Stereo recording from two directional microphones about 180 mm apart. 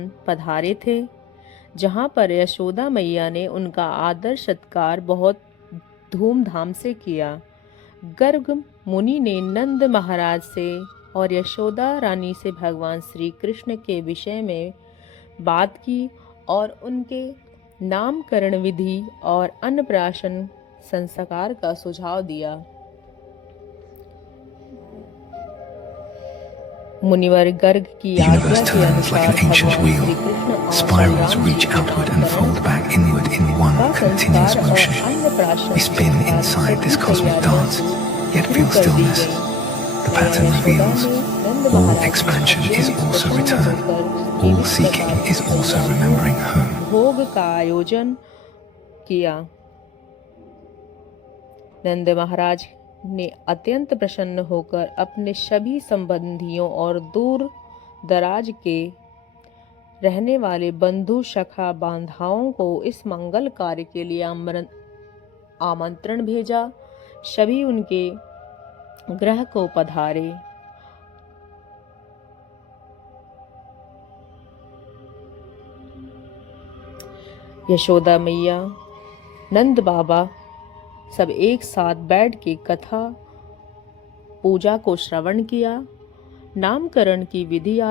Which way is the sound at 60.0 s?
40° left (ahead or behind).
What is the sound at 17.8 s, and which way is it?
A woman's voice, 35° left (ahead or behind).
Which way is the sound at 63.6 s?
15° left (ahead or behind).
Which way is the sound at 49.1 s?
45° left (ahead or behind).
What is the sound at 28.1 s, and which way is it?
Speech, centre (ahead or behind).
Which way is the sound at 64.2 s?
30° left (ahead or behind).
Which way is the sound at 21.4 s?
20° left (ahead or behind).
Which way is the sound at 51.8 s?
40° left (ahead or behind).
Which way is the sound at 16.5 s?
15° left (ahead or behind).